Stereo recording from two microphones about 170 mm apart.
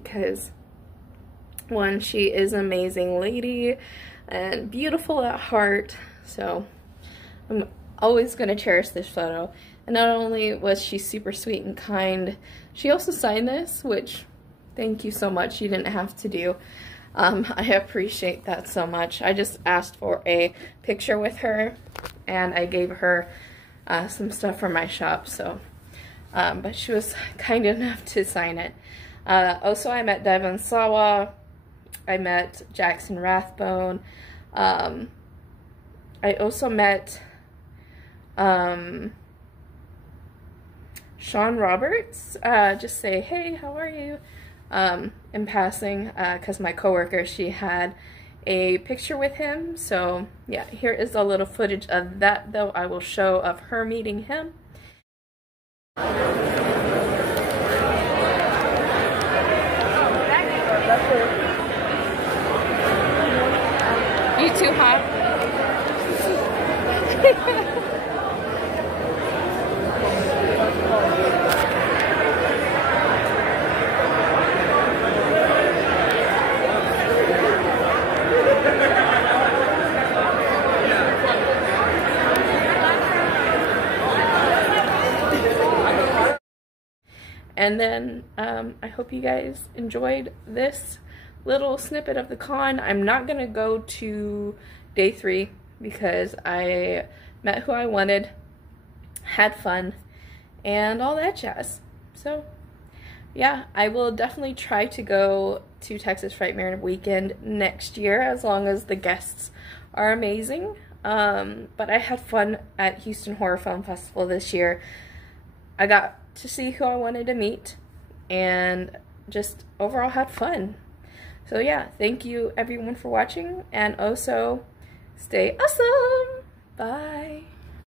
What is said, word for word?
because one, she is an amazing lady and beautiful at heart, so I'm always going to cherish this photo. And not only was she super sweet and kind, she also signed this, which thank you so much, you didn't have to do. Um, I appreciate that so much. I just asked for a picture with her, and I gave her uh, some stuff from my shop, so, um, but she was kind enough to sign it. Uh, also, I met Devon Sawa, I met Jackson Rathbone, um, I also met um, Sean Roberts, uh, just say, hey, how are you? Um, in passing, because uh, my coworker, she had a picture with him. So yeah, here is a little footage of that, though I will show of her meeting him. You too hot? And then um, I hope you guys enjoyed this little snippet of the con. I'm not gonna go to day three because I met who I wanted, had fun, and all that jazz. So yeah, I will definitely try to go to Texas Frightmare weekend next year as long as the guests are amazing. Um, but I had fun at Houston Horror Film Festival this year. I got to see who I wanted to meet and just overall had fun. So yeah, thank you everyone for watching, and also stay awesome. Bye.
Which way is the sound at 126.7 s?
30° left (ahead or behind).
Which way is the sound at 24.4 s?
20° left (ahead or behind).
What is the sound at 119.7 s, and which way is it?
A woman's voice, 20° left (ahead or behind).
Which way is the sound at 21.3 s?
15° left (ahead or behind).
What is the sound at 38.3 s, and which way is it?
A woman's voice, 25° left (ahead or behind).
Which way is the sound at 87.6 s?
30° left (ahead or behind).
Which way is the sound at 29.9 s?
20° left (ahead or behind).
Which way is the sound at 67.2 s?
45° left (ahead or behind).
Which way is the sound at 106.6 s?
25° left (ahead or behind).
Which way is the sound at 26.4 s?
25° left (ahead or behind).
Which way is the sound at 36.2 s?
25° left (ahead or behind).